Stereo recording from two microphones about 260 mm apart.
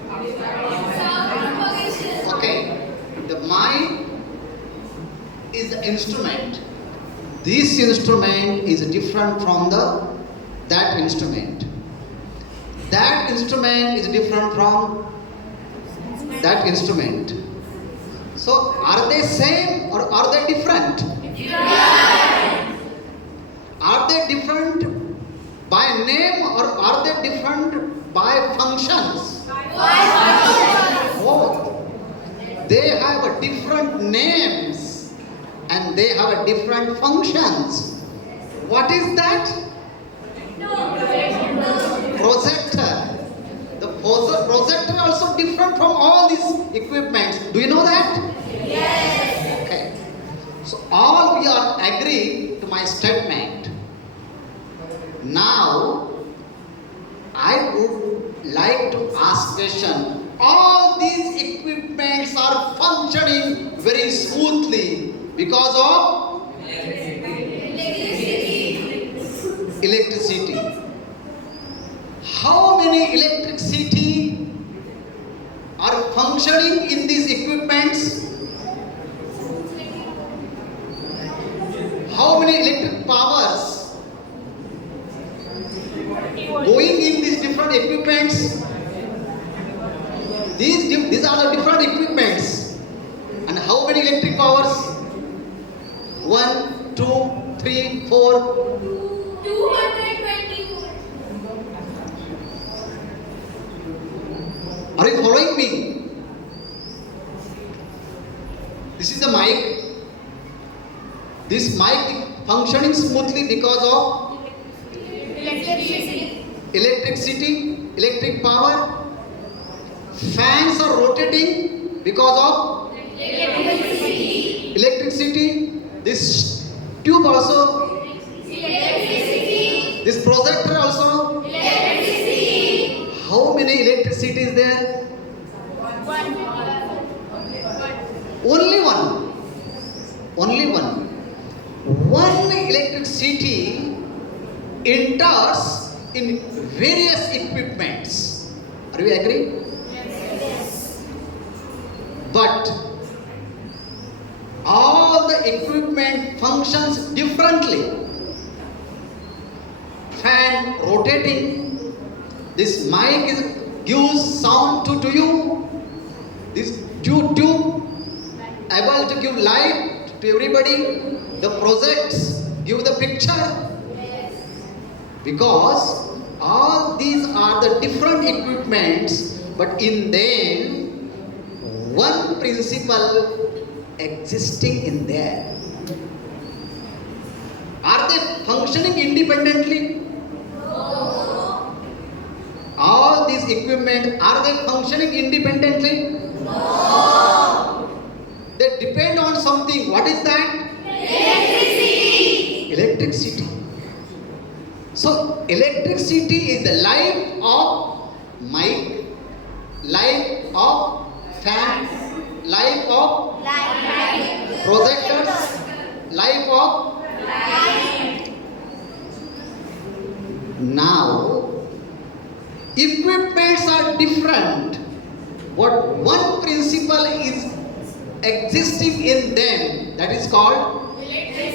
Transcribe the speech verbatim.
Okay, the mind is the instrument. This instrument is different from the that instrument. That instrument is different from that instrument. So are they same or are they different? Different. Are they different by name or are they different by functions? By functions. Both. They have a different names and they have a different functions. What is that? Projector. The projector also different from all these equipments. Do you know that? Yes. Okay. So all we are agree to my statement. Now I would like to ask question. All these equipments are functioning very smoothly because of electricity. Electricity. How many electricity are functioning in these equipments? How many electric powers going in these different equipments? These, these are the different equipments. And how many electric powers? One, two, three, four. two hundred twenty. Are you following me? This is the mic. This mic is functioning smoothly because of electricity. Electricity, electric power. Fans are rotating because of electricity. Electricity. This tube also electricity. This projector also electricity. How many electricity is there? One. Only one. Only one. One electricity enters in various equipments. Are we agree? But all the equipment functions differently. Fan rotating. This mic is, gives sound to, to you. This tube, tube able to give light to everybody. The projects give the picture. Because all these are the different equipments, but in them one principle existing in there. Are they functioning independently? No. All these equipment, are they functioning independently? No. They depend on something. What is that? Electricity. Electricity. So electricity is the life of mic, life of fan, life of light. Projectors, life of light. Now, equipments are different, but one principle is existing in them, that is called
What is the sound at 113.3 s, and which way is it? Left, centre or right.
Music, left.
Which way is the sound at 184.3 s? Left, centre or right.
Left.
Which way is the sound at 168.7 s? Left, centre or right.
Left.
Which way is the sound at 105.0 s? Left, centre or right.
Left.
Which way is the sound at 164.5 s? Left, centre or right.
Left.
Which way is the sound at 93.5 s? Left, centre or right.
Left.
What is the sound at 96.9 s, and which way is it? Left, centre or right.
Music, left.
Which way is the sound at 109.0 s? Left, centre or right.
Left.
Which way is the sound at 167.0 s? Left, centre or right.
Left.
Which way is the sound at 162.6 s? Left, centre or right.
Left.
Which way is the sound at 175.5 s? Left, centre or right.
Left.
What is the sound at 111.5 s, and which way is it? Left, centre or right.
Music, left.